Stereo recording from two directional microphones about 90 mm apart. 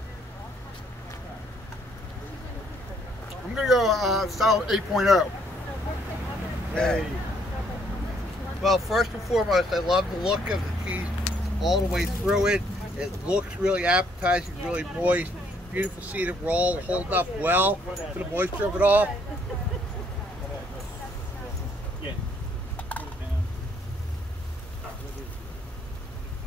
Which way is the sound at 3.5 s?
Centre (ahead or behind).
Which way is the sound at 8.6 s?
Centre (ahead or behind).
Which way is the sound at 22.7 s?
20° left (ahead or behind).